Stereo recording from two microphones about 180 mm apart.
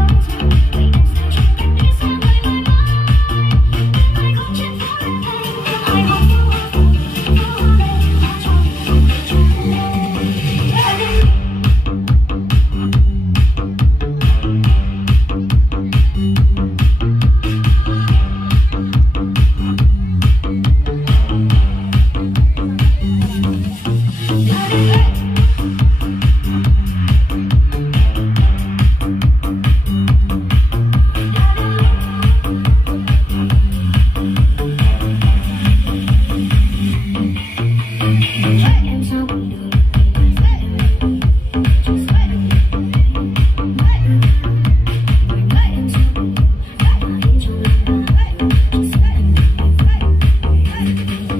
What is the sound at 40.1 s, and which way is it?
Music, 45° left (ahead or behind).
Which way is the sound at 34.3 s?
45° left (ahead or behind).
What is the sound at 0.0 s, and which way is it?
Music, 45° left (ahead or behind).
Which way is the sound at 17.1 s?
45° left (ahead or behind).